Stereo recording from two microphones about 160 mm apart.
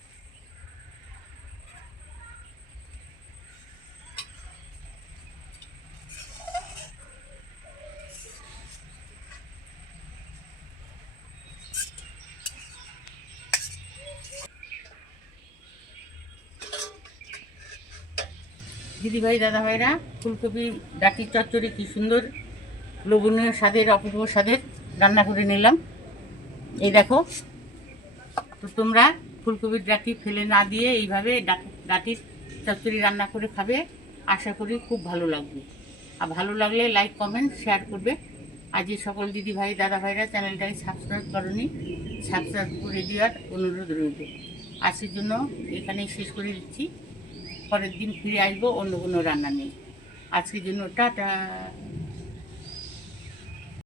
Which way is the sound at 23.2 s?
30° left (ahead or behind).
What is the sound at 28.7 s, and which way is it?
Speech, 25° left (ahead or behind).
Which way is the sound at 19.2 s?
25° left (ahead or behind).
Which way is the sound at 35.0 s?
20° left (ahead or behind).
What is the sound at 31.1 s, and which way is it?
Speech, 25° left (ahead or behind).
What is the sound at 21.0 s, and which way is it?
A woman's voice, 30° left (ahead or behind).